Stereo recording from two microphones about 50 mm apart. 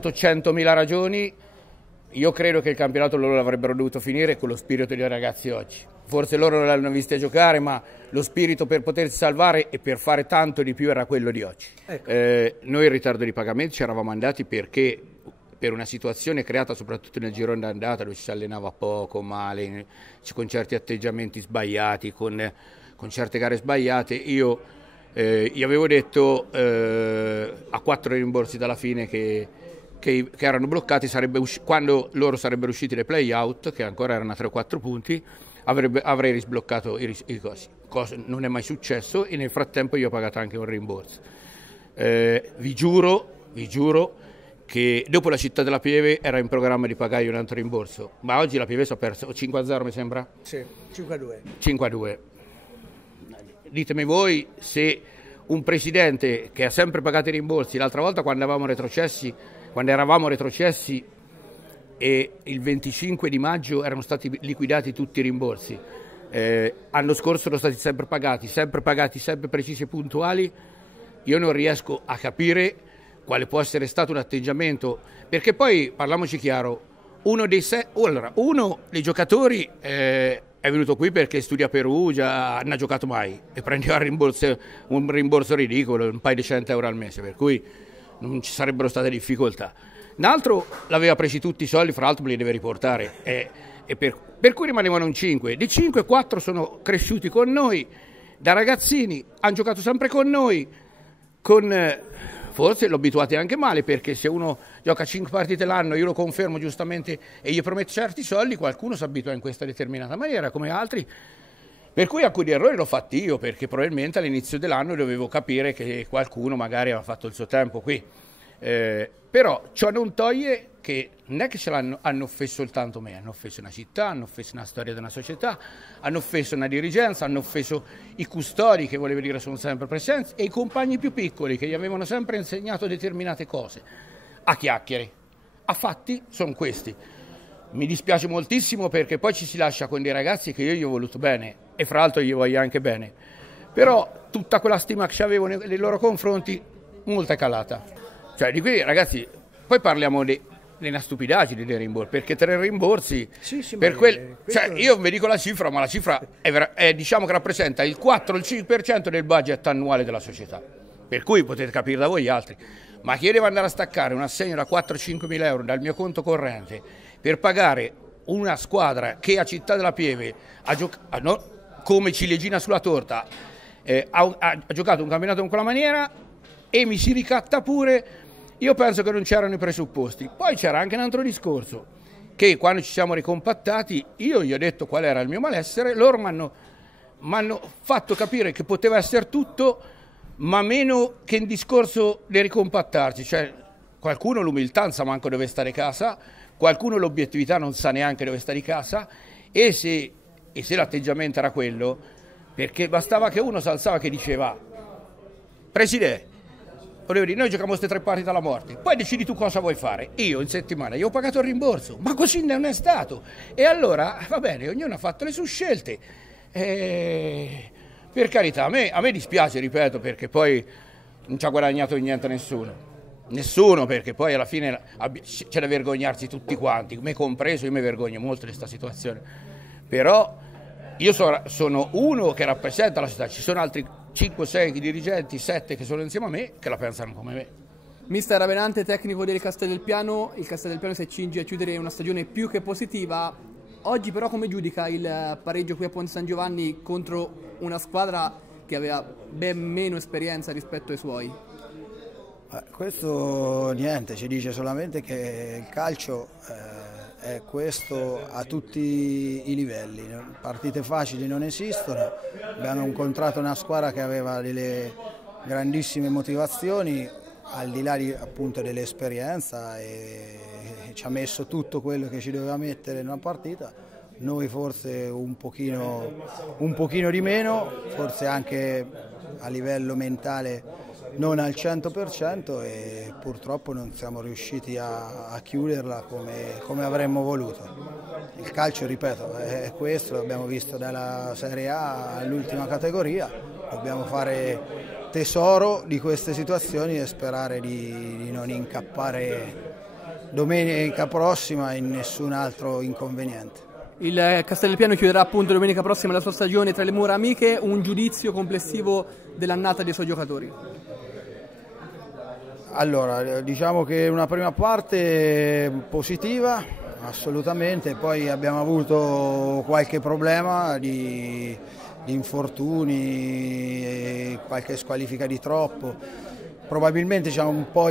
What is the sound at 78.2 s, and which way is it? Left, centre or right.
Speech, centre.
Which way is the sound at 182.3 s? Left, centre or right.
Centre.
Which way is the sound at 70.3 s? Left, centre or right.
Left.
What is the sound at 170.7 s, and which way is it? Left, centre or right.
Speech, left.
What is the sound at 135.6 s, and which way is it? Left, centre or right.
Speech, left.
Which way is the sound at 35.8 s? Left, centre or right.
Centre.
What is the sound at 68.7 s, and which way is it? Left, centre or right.
Speech, left.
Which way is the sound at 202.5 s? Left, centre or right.
Left.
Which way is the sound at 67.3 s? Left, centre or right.
Left.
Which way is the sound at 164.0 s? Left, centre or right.
Centre.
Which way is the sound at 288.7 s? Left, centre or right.
Centre.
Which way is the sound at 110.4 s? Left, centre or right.
Left.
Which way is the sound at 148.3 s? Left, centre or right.
Left.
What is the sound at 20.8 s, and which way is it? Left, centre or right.
A man's voice, left.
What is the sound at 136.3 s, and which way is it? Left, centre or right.
A man's voice, centre.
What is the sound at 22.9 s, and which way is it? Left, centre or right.
Speech, centre.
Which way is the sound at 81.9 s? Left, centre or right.
Left.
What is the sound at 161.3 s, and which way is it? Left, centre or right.
Speech, centre.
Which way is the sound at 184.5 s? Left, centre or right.
Centre.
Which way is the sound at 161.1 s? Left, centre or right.
Right.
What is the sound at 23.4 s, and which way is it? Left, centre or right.
Speech, centre.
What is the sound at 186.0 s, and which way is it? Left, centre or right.
A man's voice, left.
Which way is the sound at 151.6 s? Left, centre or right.
Centre.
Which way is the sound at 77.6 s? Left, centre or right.
Centre.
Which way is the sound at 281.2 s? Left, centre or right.
Centre.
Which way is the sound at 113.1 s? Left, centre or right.
Centre.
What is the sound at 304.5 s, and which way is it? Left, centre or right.
Speech, left.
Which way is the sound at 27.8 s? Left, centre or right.
Left.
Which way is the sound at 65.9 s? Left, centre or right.
Left.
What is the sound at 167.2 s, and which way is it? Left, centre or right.
Speech, centre.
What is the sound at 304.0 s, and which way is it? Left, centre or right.
A man's voice, left.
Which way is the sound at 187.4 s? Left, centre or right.
Centre.